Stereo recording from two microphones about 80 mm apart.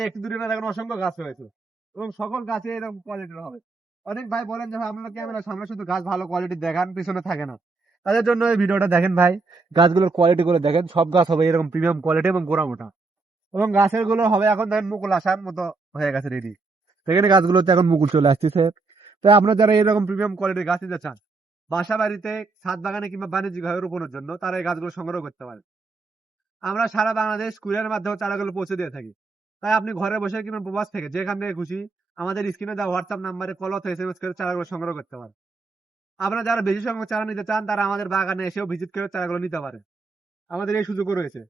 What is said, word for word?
একটু দূরে দেখেন অসংখ্য গাছ রয়েছে এবং সকল গাছে এরকম কোয়ালিটির হবে। অনেক ভাই বলেন যে আপনারা ক্যামেরার সামনে শুধু গাছ ভালো কোয়ালিটি দেখান, পিছনে থাকে না, তাদের জন্য এই ভিডিওটা দেখেন ভাই। গাছগুলোর কোয়ালিটি গুলো দেখেন, সব গাছ হবে এরকম প্রিমিয়াম কোয়ালিটি এবং গোড়া মোটা এবং গাছের গুলো হবে এখন দেখেন মুকুল আসার মতো হয়ে গেছে রেডি। সেখানে গাছগুলোতে এখন মুকুল চলে আসতেছে। তো আপনারা যারা এরকম প্রিমিয়াম কোয়ালিটির গাছ নিতে চান বাসা বাড়িতে, ছাদ বাগানে কিংবা বাণিজ্যিক ভাবে রোপণের জন্য, তারা এই গাছগুলো সংগ্রহ করতে পারেন। আমরা সারা বাংলাদেশ কুরিয়ারের মাধ্যমে চারাগুলো পৌঁছে দিয়ে থাকি। তাই আপনি ঘরে বসে কিংবা প্রবাস থেকে যেখান থেকে খুশি আমাদের স্ক্রিনে দেওয়া হোয়াটসঅ্যাপ নাম্বারে কল অথবা এসএমএস করে চারাগুলো সংগ্রহ করতে পারেন। আপনারা যারা বেশি সংখ্যক চারা নিতে চান তারা আমাদের বাগানে এসেও ভিজিট করে চারাগুলো নিতে পারেন, আমাদের এই সুযোগও রয়েছে।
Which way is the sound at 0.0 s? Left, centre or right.
Centre.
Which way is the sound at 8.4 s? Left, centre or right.
Centre.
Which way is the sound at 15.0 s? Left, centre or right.
Centre.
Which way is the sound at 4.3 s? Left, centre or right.
Centre.